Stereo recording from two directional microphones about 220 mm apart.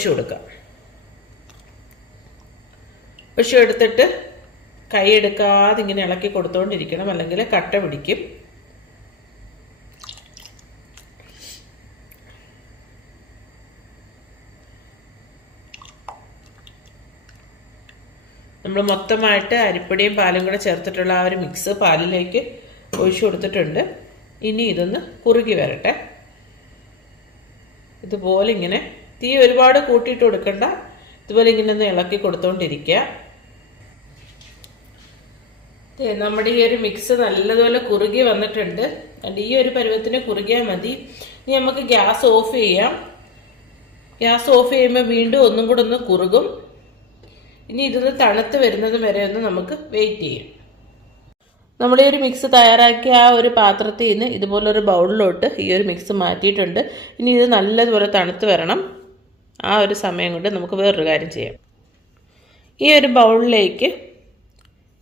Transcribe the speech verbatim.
കൊടുക്കാം. ഒഴിച്ചെടുത്തിട്ട് കൈ എടുക്കാതെ ഇങ്ങനെ ഇളക്കി കൊടുത്തുകൊണ്ടിരിക്കണം, അല്ലെങ്കിൽ കട്ട പിടിക്കും. നമ്മൾ മൊത്തമായിട്ട് അരിപ്പൊടിയും പാലും കൂടെ ചേർത്തിട്ടുള്ള ആ ഒരു മിക്സ് പാലിലേക്ക് ഒഴിച്ചു കൊടുത്തിട്ടുണ്ട്. ഇനി ഇതൊന്ന് കുറുകി വരട്ടെ. ഇതുപോലെ ഇങ്ങനെ തീ ഒരുപാട് കൂട്ടിയിട്ട് കൊടുക്കണ്ട, ഇതുപോലെ ഇങ്ങനെ ഒന്ന് ഇളക്കി കൊടുത്തോണ്ടിരിക്കുക. നമ്മുടെ ഈ ഒരു മിക്സ് നല്ലതുപോലെ കുറുകി വന്നിട്ടുണ്ട്. ഈ ഒരു പരുവത്തിന് കുറുകിയാൽ മതി. ഇനി നമുക്ക് ഗ്യാസ് ഓഫ് ചെയ്യാം. ഗ്യാസ് ഓഫ് ചെയ്യുമ്പോൾ വീണ്ടും ഒന്നും കൂടെ ഒന്ന് കുറുകും. ഇനി ഇതൊന്ന് തണുത്ത് വരുന്നത് വരെ ഒന്ന് നമുക്ക് വെയിറ്റ് ചെയ്യാം. നമ്മുടെ ഈ ഒരു മിക്സ് തയ്യാറാക്കിയ ആ ഒരു പാത്രത്തിൽ നിന്ന് ഇതുപോലൊരു ബൗളിലോട്ട് ഈ ഒരു മിക്സ് മാറ്റിയിട്ടുണ്ട്. ഇനി ഇത് നല്ലതുപോലെ തണുത്ത് വരണം. ആ ഒരു സമയം കൊണ്ട് നമുക്ക് വേറൊരു കാര്യം ചെയ്യാം. ഈ ഒരു ബൗളിലേക്ക്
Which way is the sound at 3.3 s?
45° left (ahead or behind).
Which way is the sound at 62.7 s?
Centre (ahead or behind).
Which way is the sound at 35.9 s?
50° left (ahead or behind).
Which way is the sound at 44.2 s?
45° left (ahead or behind).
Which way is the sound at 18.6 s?
45° left (ahead or behind).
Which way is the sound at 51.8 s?
15° right (ahead or behind).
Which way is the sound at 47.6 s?
50° left (ahead or behind).